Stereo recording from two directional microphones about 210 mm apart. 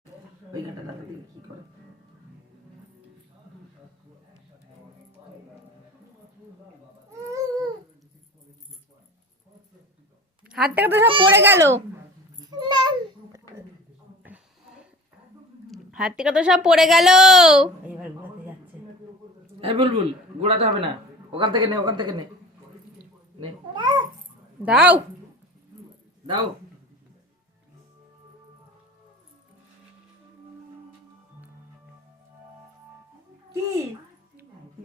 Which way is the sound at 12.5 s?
20° right (ahead or behind).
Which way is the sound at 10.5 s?
5° right (ahead or behind).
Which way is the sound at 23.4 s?
20° right (ahead or behind).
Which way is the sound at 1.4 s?
20° right (ahead or behind).